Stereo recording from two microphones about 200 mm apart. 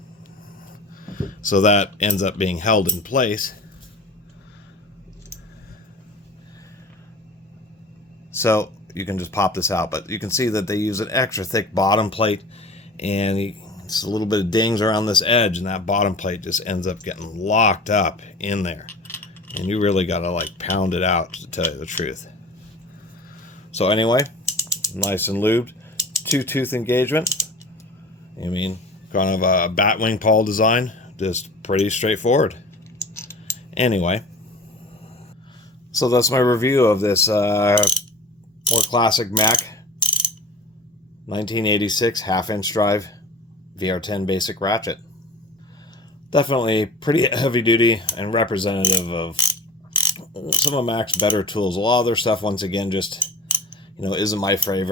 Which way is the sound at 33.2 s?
10° left (ahead or behind).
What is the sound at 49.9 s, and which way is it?
Mechanisms, 25° left (ahead or behind).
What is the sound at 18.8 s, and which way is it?
Keys jangling, 10° left (ahead or behind).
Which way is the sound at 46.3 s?
25° left (ahead or behind).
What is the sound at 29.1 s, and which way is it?
Speech, 45° left (ahead or behind).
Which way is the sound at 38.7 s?
25° left (ahead or behind).